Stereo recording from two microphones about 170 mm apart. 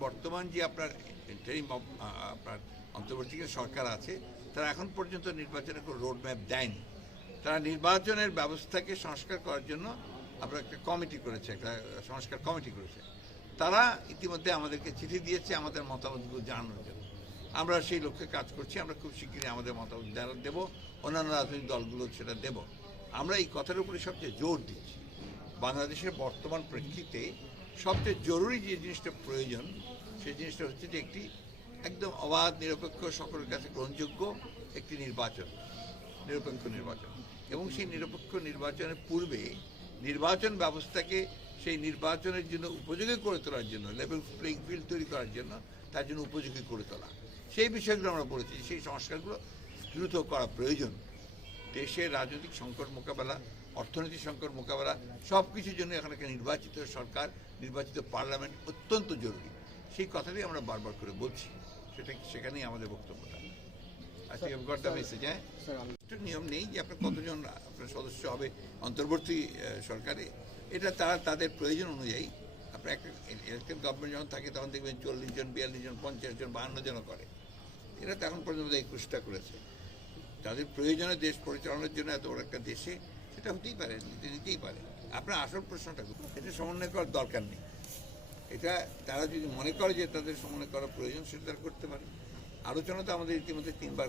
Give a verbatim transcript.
বর্তমান যে আপনার ইন্টারিম আপনার অন্তর্বর্তীকালীন সরকার আছে তারা এখন পর্যন্ত নির্বাচনের কোনো রোড ম্যাপ দেয়নি। তারা নির্বাচনের ব্যবস্থাকে সংস্কার করার জন্য আপনার একটা কমিটি করেছে, একটা সংস্কার কমিটি করেছে। তারা ইতিমধ্যে আমাদেরকে চিঠি দিয়েছে আমাদের মতামতগুলো জানানোর জন্য। আমরা সেই লক্ষ্যে কাজ করছি। আমরা খুব শীঘ্রই আমাদের মতামত দেব, অন্যান্য রাজনৈতিক দলগুলো সেটা দেব। আমরা এই কথার উপরে সবচেয়ে জোর দিচ্ছি, বাংলাদেশের বর্তমান প্রেক্ষিতে সবচেয়ে জরুরি যে জিনিসটা প্রয়োজন সেই জিনিসটা হচ্ছে যে একটি একদম অবাধ, নিরপেক্ষ, সকলের কাছে গ্রহণযোগ্য একটি নির্বাচন, নিরপেক্ষ নির্বাচন। এবং সেই নিরপেক্ষ নির্বাচনের পূর্বে নির্বাচন ব্যবস্থাকে সেই নির্বাচনের জন্য উপযোগী করে তোলার জন্য, লেভেল প্লেইং ফিল্ড তৈরি করার জন্য, তার জন্য উপযোগী করে তোলা, সেই বিষয়গুলো আমরা বলেছি। সেই সংস্কারগুলো দ্রুত করা প্রয়োজন। দেশের রাজনৈতিক সংকট মোকাবেলা, অর্থনৈতিক সংকট মোকাবেলা, সব কিছুর জন্য এখানে একটা নির্বাচিত সরকার, নির্বাচিত পার্লামেন্ট অত্যন্ত জরুরি। সেই কথাটাই আমরা বারবার করে বলছি, সেটা সেখানেই আমাদের বক্তব্যটা। আজকে মেসেজ হ্যাঁ নিয়ম নেই যে আপনার কতজন আপনার সদস্য হবে অন্তর্বর্তী সরকারে। এটা তারা তাদের প্রয়োজন অনুযায়ী আপনার একটা ইলেকটেড গভর্নমেন্ট যখন থাকে তখন দেখবেন চল্লিশ জন, বিয়াল্লিশ জন, পঞ্চাশ জন, বাহান্ন জনও করে। এরা তো এখন পর্যন্ত একুশটা করেছে। তাদের প্রয়োজনে দেশ পরিচালনার জন্য এত বড় একটা দেশে সেটা হতেই পারে, নিতে নিতেই পারে। আপনার আসল প্রশ্নটা এটা সমন্বয় করার দরকার নেই। এটা তারা যদি মনে করে যে তাদের সমন্বয় করার প্রয়োজন সেটা তারা করতে পারে। আলোচনা তো আমাদের ইতিমধ্যে তিনবার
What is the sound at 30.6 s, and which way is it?
A man's voice, 10° left (ahead or behind).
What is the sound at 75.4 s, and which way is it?
A man's voice, 10° left (ahead or behind).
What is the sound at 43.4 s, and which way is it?
A man's voice, 10° left (ahead or behind).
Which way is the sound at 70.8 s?
15° left (ahead or behind).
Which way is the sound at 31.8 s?
15° left (ahead or behind).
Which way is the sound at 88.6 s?
15° left (ahead or behind).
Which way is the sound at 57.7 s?
15° left (ahead or behind).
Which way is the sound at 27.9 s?
10° left (ahead or behind).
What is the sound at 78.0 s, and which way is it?
A man's voice, 15° left (ahead or behind).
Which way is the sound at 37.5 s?
10° left (ahead or behind).